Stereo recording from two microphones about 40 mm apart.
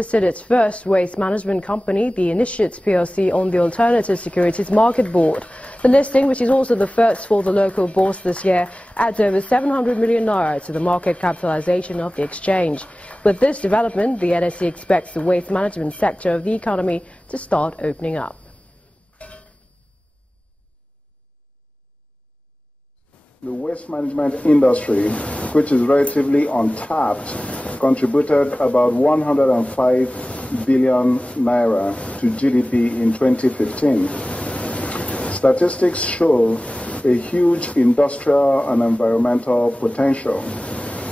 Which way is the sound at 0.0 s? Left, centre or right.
Left.